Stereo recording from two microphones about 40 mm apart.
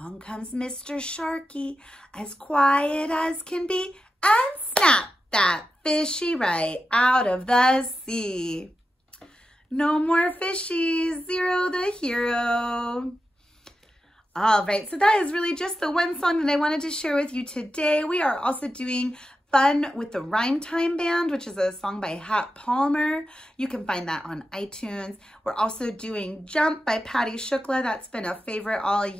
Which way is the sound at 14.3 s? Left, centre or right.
Centre.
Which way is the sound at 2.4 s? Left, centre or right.
Left.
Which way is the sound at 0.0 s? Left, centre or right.
Left.